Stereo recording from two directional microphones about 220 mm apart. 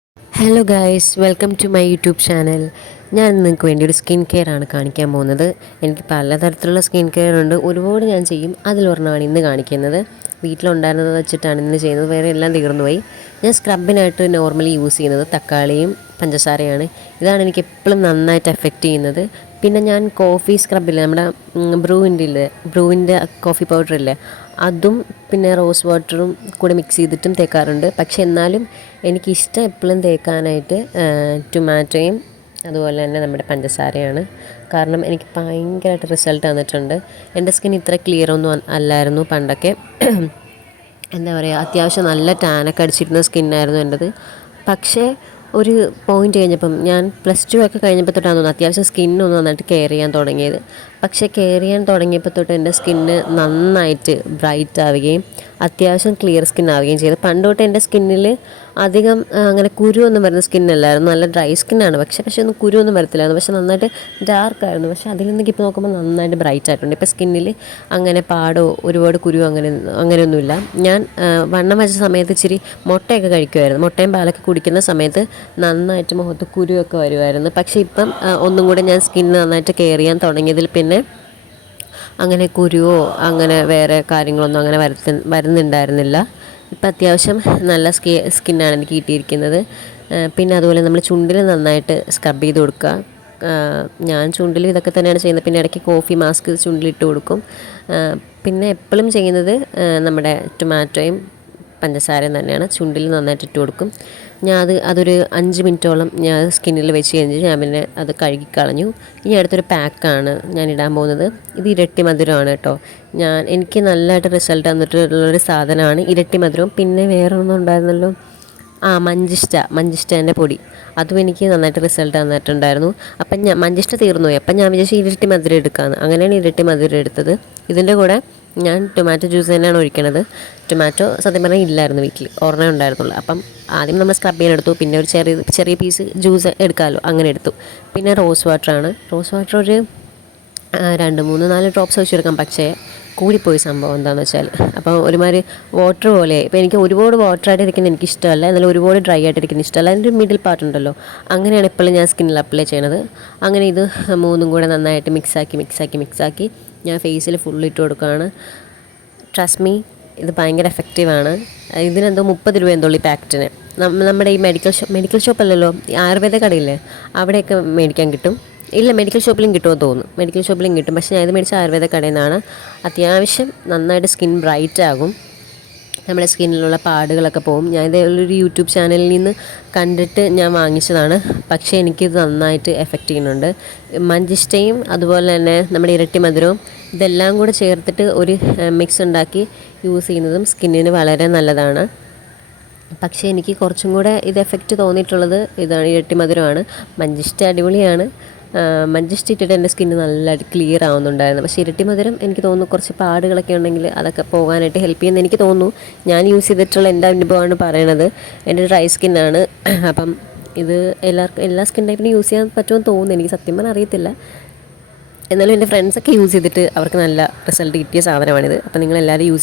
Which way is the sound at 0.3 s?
45° left (ahead or behind).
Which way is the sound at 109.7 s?
40° left (ahead or behind).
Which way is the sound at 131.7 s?
40° left (ahead or behind).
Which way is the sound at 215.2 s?
45° left (ahead or behind).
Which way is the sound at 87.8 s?
40° left (ahead or behind).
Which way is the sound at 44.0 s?
35° left (ahead or behind).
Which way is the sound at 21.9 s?
40° left (ahead or behind).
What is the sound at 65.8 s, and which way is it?
A woman's voice, 30° left (ahead or behind).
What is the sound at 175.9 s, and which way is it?
A woman's voice, 40° left (ahead or behind).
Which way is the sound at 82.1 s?
40° left (ahead or behind).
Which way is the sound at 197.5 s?
40° left (ahead or behind).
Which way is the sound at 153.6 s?
40° left (ahead or behind).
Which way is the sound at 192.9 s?
35° left (ahead or behind).